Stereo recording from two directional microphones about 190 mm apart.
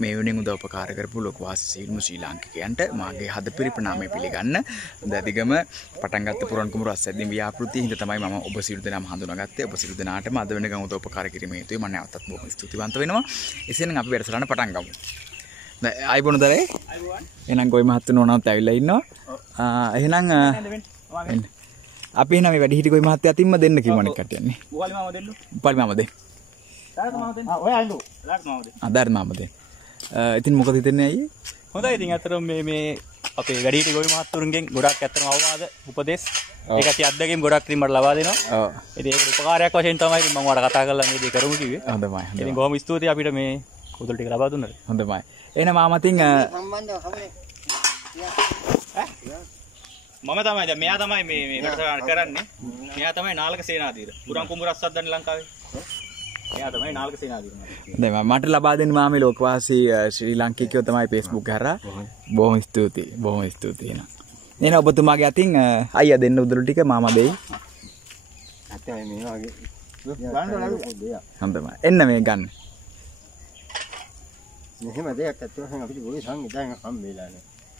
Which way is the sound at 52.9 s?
50° right (ahead or behind).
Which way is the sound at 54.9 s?
60° right (ahead or behind).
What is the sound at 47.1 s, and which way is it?
Cutlery, 25° right (ahead or behind).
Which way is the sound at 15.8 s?
20° right (ahead or behind).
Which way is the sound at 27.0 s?
20° left (ahead or behind).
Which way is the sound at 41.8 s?
20° right (ahead or behind).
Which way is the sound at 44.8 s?
30° right (ahead or behind).